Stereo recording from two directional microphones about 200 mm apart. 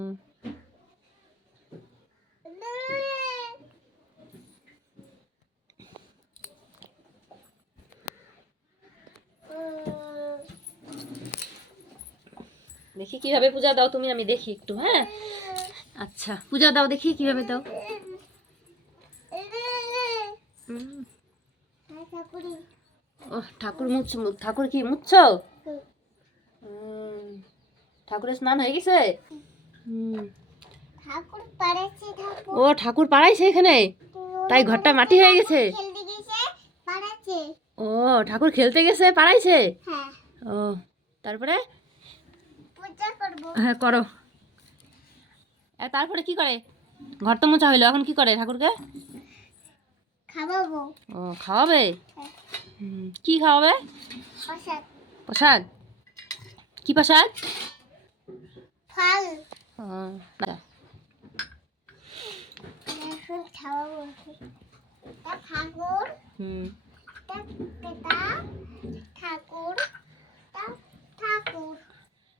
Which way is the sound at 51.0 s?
30° right (ahead or behind).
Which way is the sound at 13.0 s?
15° right (ahead or behind).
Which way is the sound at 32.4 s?
5° right (ahead or behind).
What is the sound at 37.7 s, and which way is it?
A woman's voice, 10° right (ahead or behind).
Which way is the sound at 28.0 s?
25° left (ahead or behind).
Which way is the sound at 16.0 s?
10° left (ahead or behind).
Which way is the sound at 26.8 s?
25° left (ahead or behind).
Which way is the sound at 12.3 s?
25° right (ahead or behind).